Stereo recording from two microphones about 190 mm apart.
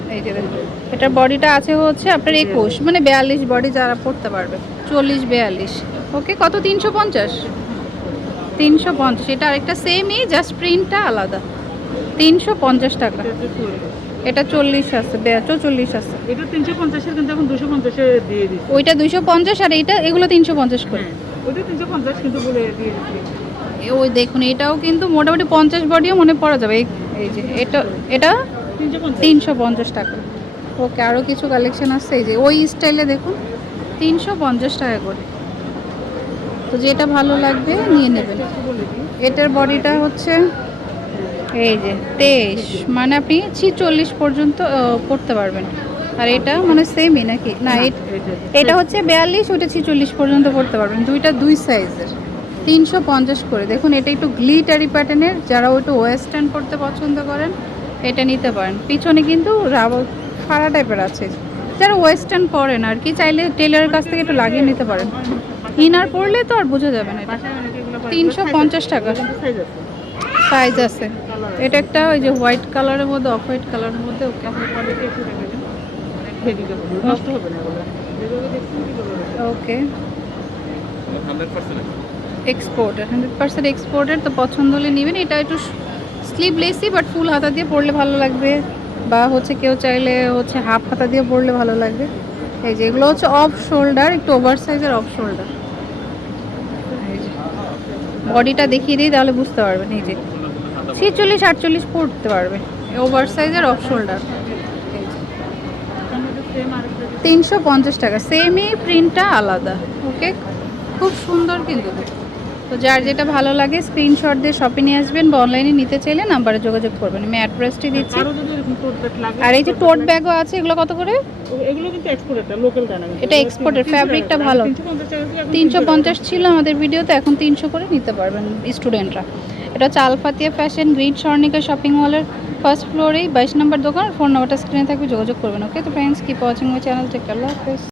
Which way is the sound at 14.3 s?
5° left (ahead or behind).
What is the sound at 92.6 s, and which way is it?
A woman's voice, 15° left (ahead or behind).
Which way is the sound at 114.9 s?
10° left (ahead or behind).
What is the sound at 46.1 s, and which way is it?
Speech, 5° left (ahead or behind).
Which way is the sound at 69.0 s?
Centre (ahead or behind).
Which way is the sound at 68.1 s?
5° right (ahead or behind).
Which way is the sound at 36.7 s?
20° left (ahead or behind).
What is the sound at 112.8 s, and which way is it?
A woman's voice, centre (ahead or behind).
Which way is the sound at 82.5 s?
10° left (ahead or behind).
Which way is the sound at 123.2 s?
Centre (ahead or behind).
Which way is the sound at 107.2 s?
15° left (ahead or behind).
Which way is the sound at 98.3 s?
5° left (ahead or behind).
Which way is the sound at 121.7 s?
35° right (ahead or behind).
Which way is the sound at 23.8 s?
5° left (ahead or behind).